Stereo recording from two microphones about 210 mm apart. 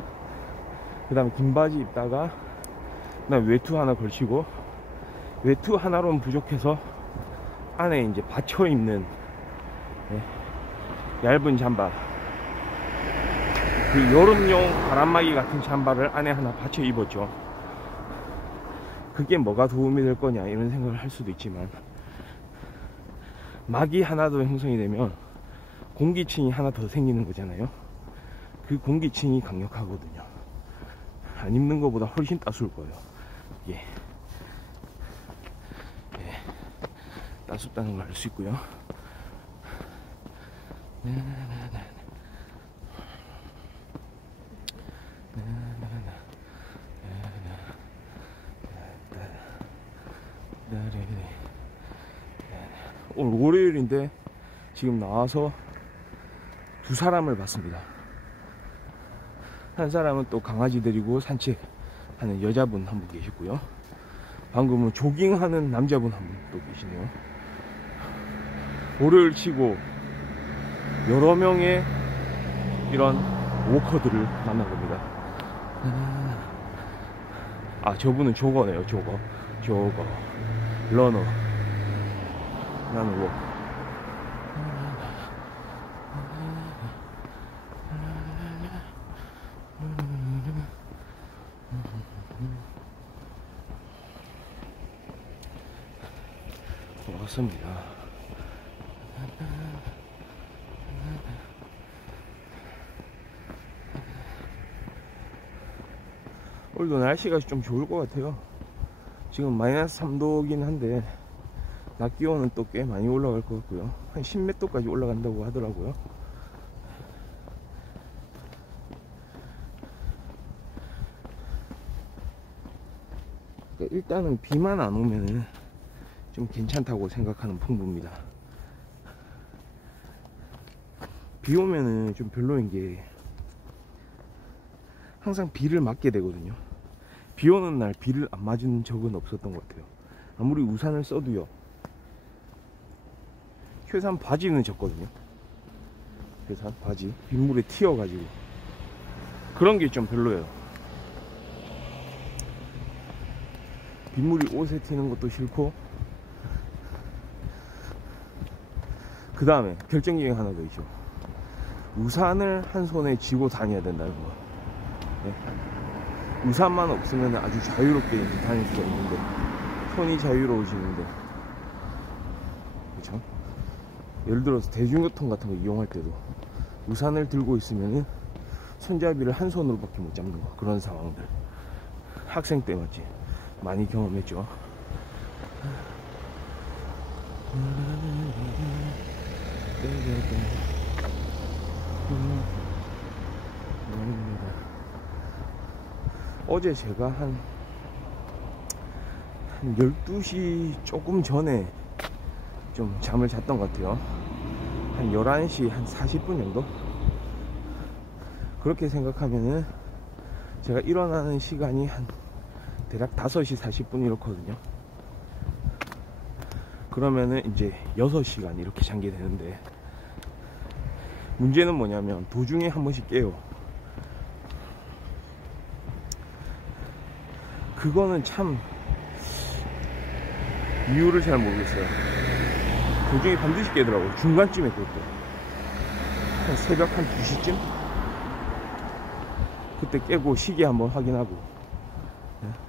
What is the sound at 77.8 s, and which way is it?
Speech, 5° right (ahead or behind).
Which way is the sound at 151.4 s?
25° left (ahead or behind).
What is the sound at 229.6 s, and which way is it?
Vehicle, 35° right (ahead or behind).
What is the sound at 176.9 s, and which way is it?
Speech, 15° right (ahead or behind).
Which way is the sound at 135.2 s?
5° right (ahead or behind).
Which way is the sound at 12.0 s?
35° right (ahead or behind).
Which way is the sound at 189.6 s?
55° right (ahead or behind).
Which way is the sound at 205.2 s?
10° right (ahead or behind).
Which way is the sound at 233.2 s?
10° right (ahead or behind).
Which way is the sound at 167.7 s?
55° right (ahead or behind).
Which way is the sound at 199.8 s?
10° right (ahead or behind).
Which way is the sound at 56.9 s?
10° right (ahead or behind).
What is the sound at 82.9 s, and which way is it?
Speech, 10° right (ahead or behind).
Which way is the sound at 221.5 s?
10° right (ahead or behind).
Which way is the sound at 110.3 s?
10° right (ahead or behind).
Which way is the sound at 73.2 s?
20° right (ahead or behind).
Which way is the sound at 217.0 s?
10° right (ahead or behind).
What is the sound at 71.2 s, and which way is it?
Speech, 10° right (ahead or behind).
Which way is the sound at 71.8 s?
55° right (ahead or behind).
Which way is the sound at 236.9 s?
45° right (ahead or behind).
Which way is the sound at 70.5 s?
60° right (ahead or behind).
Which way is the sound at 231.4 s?
50° right (ahead or behind).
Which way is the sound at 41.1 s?
5° right (ahead or behind).